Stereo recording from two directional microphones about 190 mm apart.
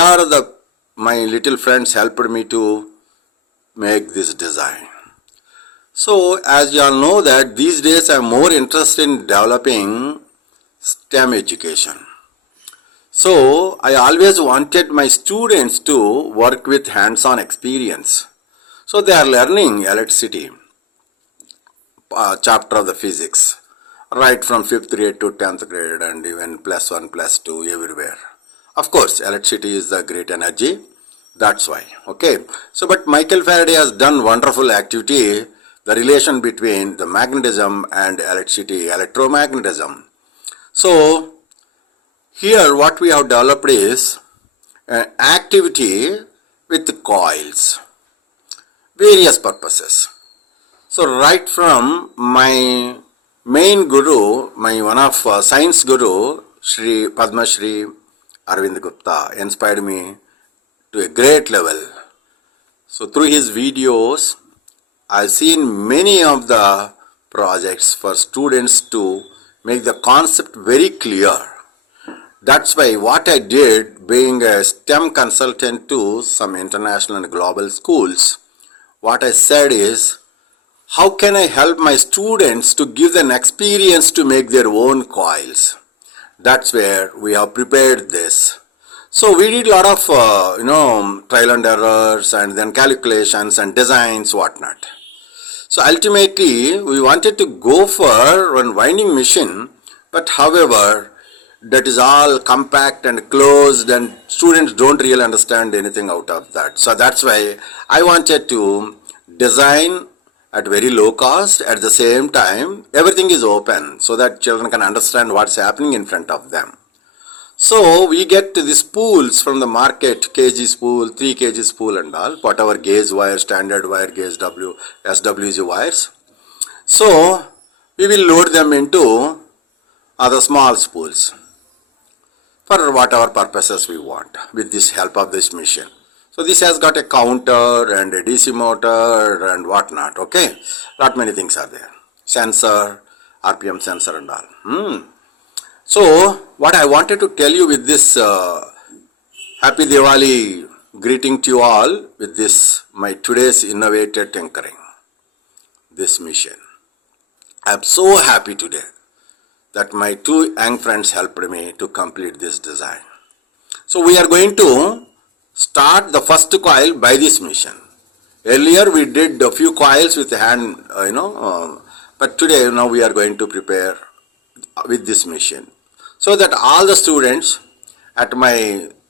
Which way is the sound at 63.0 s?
35° left (ahead or behind).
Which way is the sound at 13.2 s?
35° left (ahead or behind).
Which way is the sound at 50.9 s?
35° left (ahead or behind).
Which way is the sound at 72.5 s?
30° left (ahead or behind).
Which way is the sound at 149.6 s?
30° left (ahead or behind).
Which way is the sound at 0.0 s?
30° left (ahead or behind).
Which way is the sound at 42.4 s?
30° left (ahead or behind).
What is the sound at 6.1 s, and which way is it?
Speech, 30° left (ahead or behind).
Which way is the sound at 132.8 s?
30° left (ahead or behind).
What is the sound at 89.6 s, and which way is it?
Speech, 30° left (ahead or behind).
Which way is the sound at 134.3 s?
30° left (ahead or behind).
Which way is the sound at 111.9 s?
30° left (ahead or behind).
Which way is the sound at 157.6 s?
35° left (ahead or behind).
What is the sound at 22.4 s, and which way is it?
Speech, 35° left (ahead or behind).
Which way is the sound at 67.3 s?
30° left (ahead or behind).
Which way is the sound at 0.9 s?
35° left (ahead or behind).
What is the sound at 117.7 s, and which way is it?
A man's voice, 30° left (ahead or behind).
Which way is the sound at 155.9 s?
30° left (ahead or behind).